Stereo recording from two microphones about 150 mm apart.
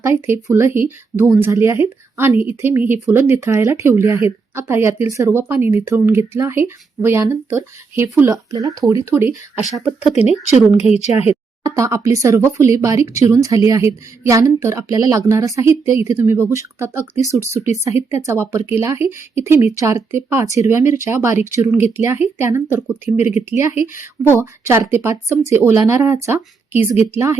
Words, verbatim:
आता इथे फुलं ही धुवून झाली आहेत आणि इथे मी ही फुलं निथळायला ठेवली आहेत। आता यातील सर्व पाणी निथळून घेतलं आहे व यानंतर हे फुलं आपल्याला थोडी थोडी अशा पद्धतीने चिरून घ्यायची आहेत। आता आपली सर्व फुले बारीक चिरून झाली आहेत। यानंतर आपल्याला लागणारं साहित्य इथे तुम्ही बघू शकतात, अगदी सुटसुटीत साहित्याचा वापर केला आहे। इथे मी चार ते पाच हिरव्या मिरच्या बारीक चिरून घेतल्या आहे, त्यानंतर कोथिंबीर घेतली आहे व चार ते पाच चमचे ओला नारळाचा कीस घेतला आहे।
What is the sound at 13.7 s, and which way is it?
Speech, 20° right (ahead or behind).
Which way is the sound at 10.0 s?
45° left (ahead or behind).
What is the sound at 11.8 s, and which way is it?
Speech, 20° right (ahead or behind).